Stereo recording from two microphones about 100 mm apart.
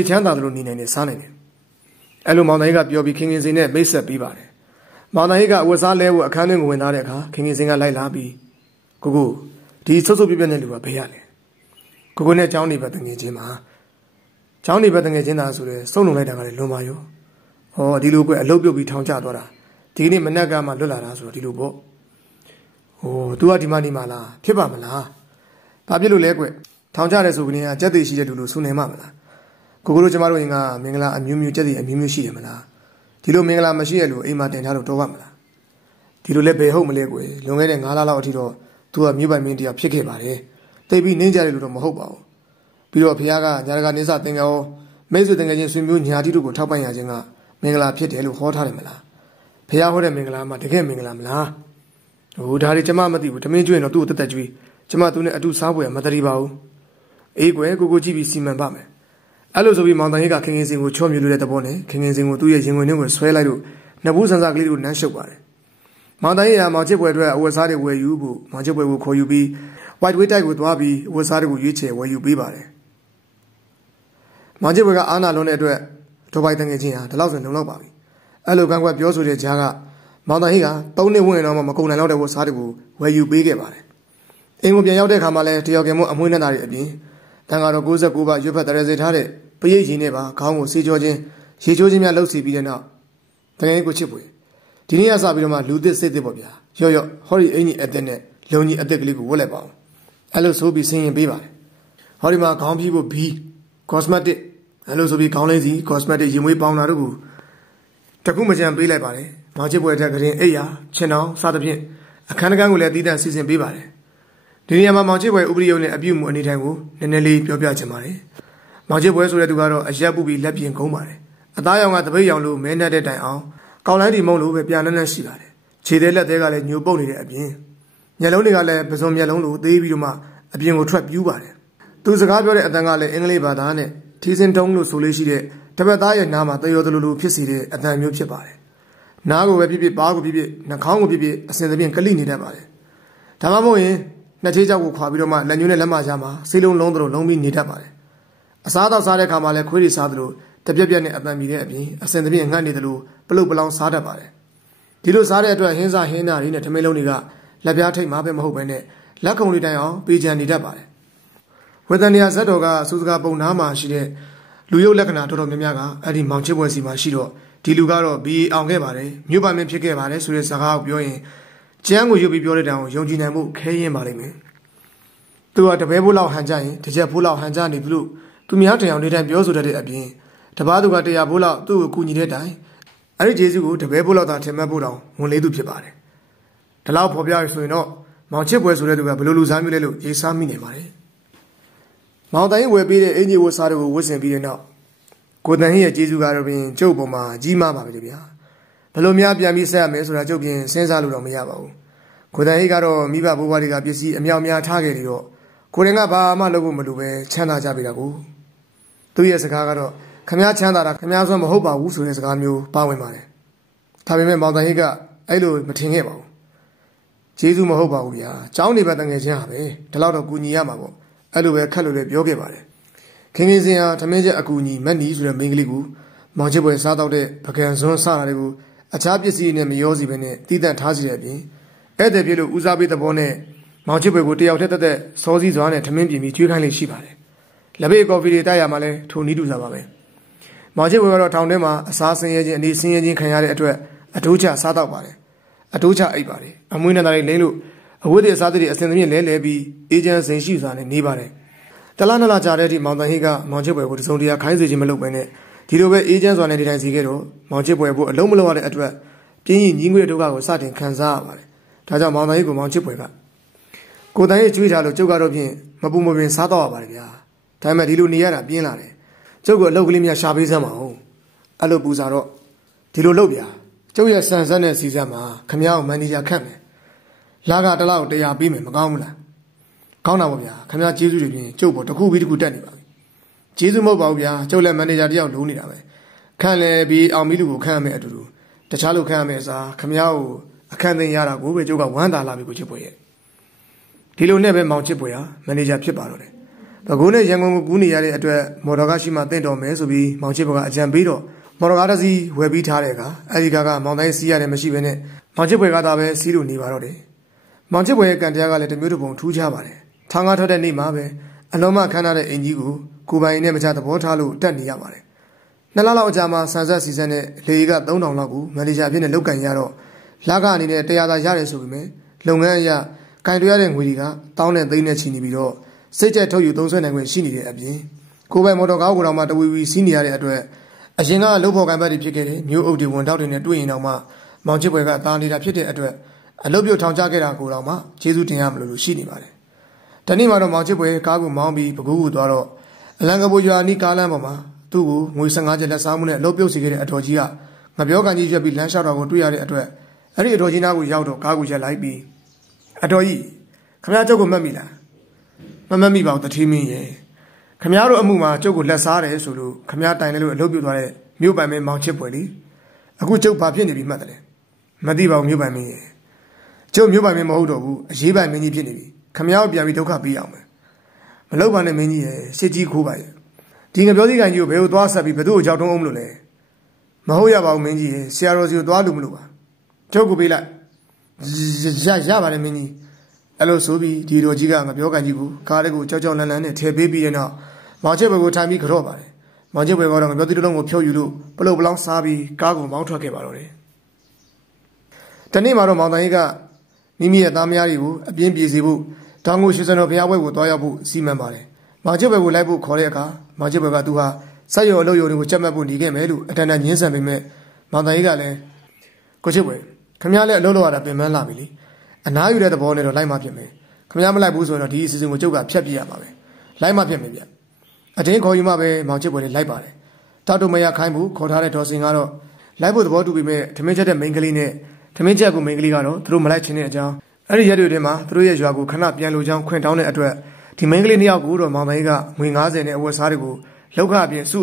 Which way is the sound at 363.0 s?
35° right (ahead or behind).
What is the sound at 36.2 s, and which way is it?
A man's voice, 25° right (ahead or behind).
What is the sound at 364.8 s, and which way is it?
A man's voice, 20° right (ahead or behind).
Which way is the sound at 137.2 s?
35° right (ahead or behind).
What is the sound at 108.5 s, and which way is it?
A man's voice, 30° right (ahead or behind).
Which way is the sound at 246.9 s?
15° right (ahead or behind).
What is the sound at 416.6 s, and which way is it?
A man's voice, 55° right (ahead or behind).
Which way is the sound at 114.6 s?
5° right (ahead or behind).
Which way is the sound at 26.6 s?
30° right (ahead or behind).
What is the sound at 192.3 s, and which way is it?
A man's voice, 30° right (ahead or behind).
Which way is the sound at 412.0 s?
45° right (ahead or behind).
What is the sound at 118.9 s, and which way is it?
A man's voice, 15° right (ahead or behind).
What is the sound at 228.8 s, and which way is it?
A man's voice, 40° right (ahead or behind).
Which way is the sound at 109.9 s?
35° right (ahead or behind).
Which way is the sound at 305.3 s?
20° right (ahead or behind).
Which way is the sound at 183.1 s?
30° right (ahead or behind).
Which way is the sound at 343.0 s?
55° right (ahead or behind).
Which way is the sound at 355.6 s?
5° right (ahead or behind).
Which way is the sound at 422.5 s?
45° right (ahead or behind).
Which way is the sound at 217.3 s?
35° right (ahead or behind).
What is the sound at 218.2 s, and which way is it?
Speech, 50° right (ahead or behind).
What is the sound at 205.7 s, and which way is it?
Cough, 30° right (ahead or behind).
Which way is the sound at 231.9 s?
30° right (ahead or behind).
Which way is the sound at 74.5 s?
30° right (ahead or behind).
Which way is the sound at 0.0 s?
15° right (ahead or behind).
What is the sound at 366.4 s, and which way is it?
A man's voice, 35° right (ahead or behind).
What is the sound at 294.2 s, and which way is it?
A man's voice, 15° right (ahead or behind).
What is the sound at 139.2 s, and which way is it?
A man's voice, 45° right (ahead or behind).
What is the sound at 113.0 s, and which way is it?
Speech, 5° right (ahead or behind).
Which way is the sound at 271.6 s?
35° right (ahead or behind).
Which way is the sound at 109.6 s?
50° right (ahead or behind).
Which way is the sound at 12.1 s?
10° right (ahead or behind).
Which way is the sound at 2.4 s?
15° right (ahead or behind).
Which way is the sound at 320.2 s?
40° right (ahead or behind).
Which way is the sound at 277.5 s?
50° right (ahead or behind).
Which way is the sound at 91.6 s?
35° right (ahead or behind).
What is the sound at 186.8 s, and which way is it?
A man's voice, 20° right (ahead or behind).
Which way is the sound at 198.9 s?
20° right (ahead or behind).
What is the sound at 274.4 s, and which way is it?
A man's voice, 50° right (ahead or behind).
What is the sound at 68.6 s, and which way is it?
A man's voice, 25° right (ahead or behind).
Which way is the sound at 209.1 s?
30° right (ahead or behind).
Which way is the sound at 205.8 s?
35° right (ahead or behind).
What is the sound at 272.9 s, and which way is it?
Speech, 30° right (ahead or behind).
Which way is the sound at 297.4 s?
20° right (ahead or behind).